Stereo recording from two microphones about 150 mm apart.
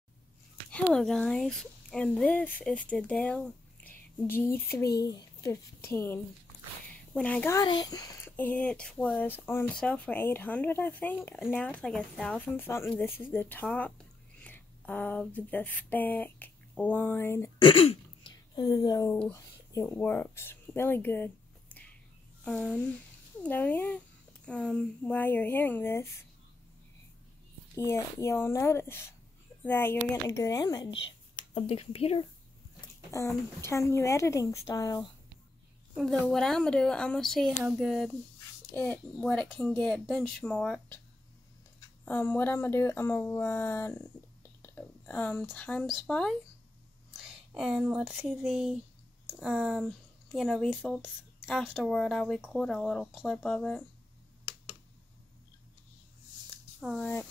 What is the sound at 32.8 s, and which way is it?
Speech, 20° left (ahead or behind).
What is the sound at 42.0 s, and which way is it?
Speech, 10° left (ahead or behind).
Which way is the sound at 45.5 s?
10° left (ahead or behind).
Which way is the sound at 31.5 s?
45° left (ahead or behind).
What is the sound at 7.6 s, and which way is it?
Speech, 30° left (ahead or behind).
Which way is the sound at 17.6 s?
35° left (ahead or behind).